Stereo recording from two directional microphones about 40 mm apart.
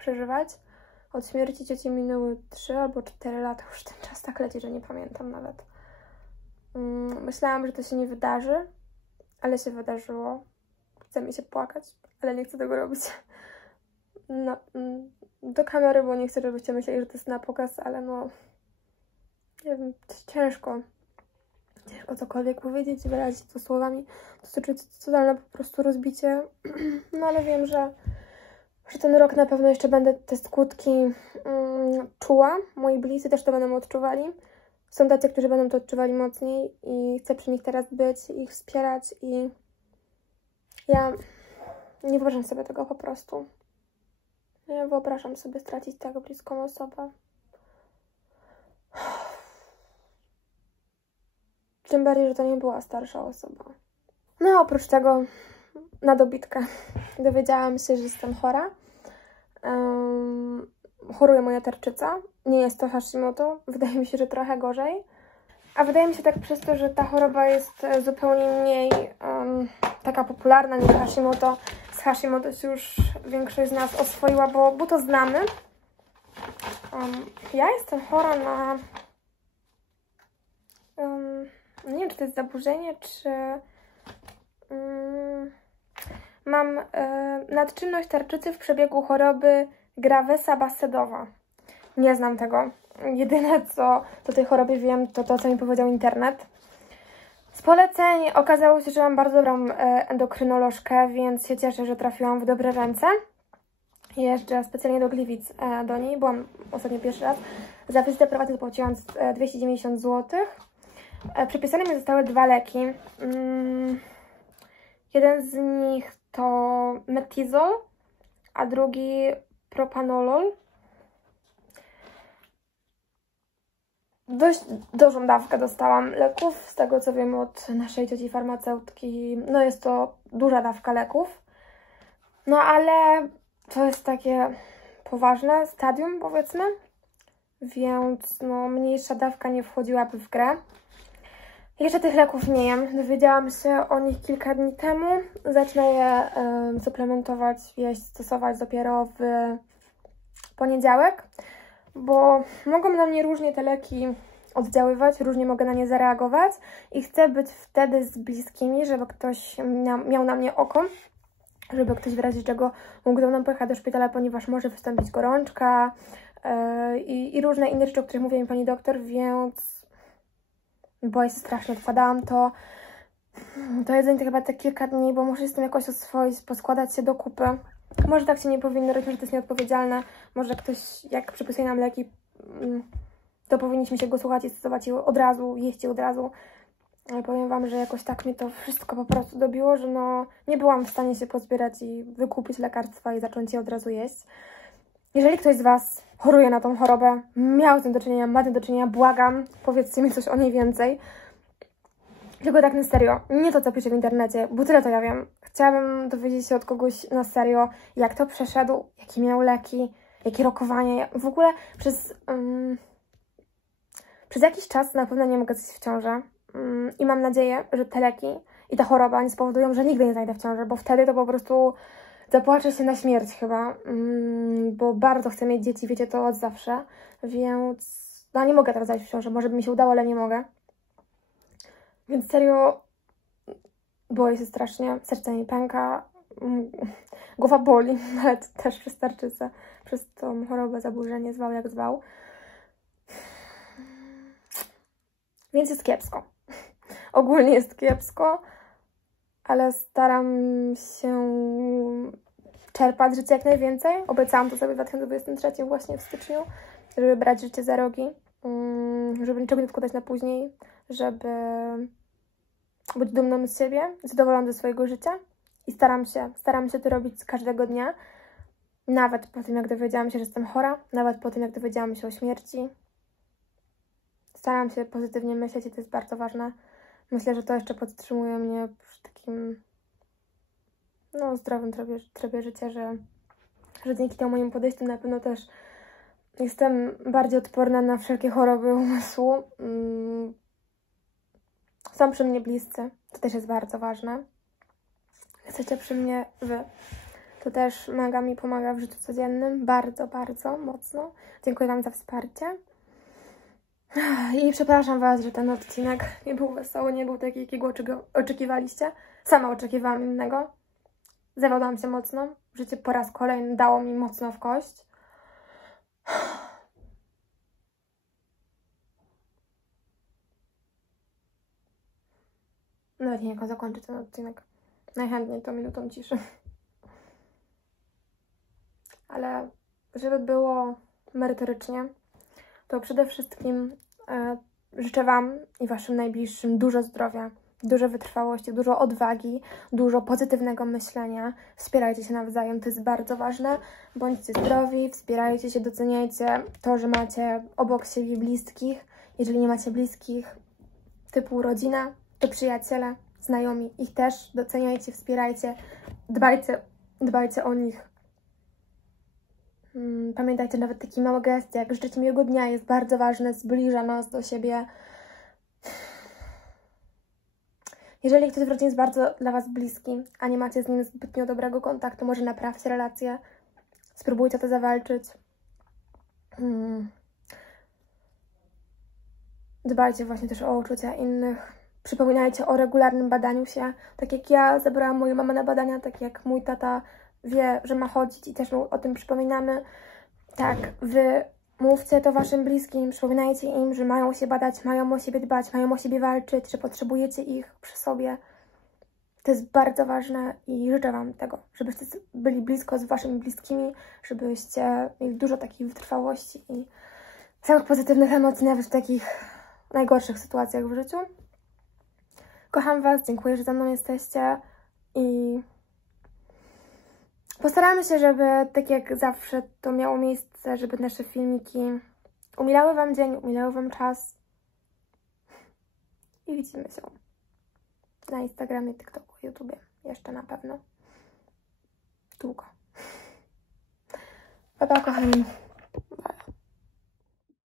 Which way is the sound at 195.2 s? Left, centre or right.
Left.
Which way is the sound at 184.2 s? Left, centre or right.
Left.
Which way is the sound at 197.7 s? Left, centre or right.
Left.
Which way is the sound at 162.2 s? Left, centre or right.
Left.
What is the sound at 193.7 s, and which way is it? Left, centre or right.
Speech, left.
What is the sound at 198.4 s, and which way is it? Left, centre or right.
Speech, left.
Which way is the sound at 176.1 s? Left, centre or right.
Left.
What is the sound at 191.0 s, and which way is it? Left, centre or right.
Speech, left.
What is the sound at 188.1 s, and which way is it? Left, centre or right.
Speech, left.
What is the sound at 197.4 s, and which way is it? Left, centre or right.
A woman's voice, left.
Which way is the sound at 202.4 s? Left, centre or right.
Left.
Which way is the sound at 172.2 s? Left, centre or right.
Left.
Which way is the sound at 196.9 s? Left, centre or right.
Left.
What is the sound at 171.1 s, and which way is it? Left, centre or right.
A woman's voice, left.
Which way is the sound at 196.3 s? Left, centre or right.
Left.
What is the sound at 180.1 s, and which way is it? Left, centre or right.
A woman's voice, left.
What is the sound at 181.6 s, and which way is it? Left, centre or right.
Speech, left.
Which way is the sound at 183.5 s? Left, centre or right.
Left.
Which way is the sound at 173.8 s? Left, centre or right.
Left.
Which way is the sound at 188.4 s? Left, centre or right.
Left.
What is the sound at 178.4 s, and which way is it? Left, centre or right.
Speech, left.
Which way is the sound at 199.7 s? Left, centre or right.
Left.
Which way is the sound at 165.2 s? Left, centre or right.
Left.